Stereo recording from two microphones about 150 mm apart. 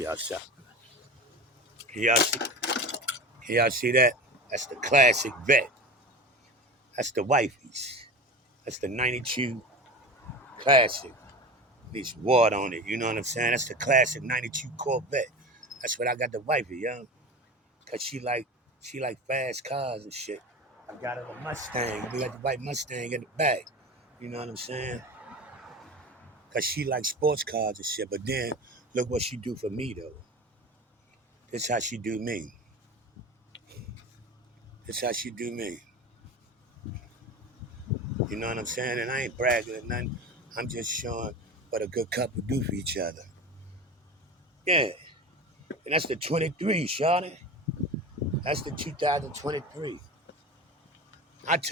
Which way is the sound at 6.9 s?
55° right (ahead or behind).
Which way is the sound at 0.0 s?
15° right (ahead or behind).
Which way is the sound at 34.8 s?
80° right.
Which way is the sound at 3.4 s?
80° right.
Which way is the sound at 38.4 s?
60° right (ahead or behind).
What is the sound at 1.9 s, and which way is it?
Speech, 55° right (ahead or behind).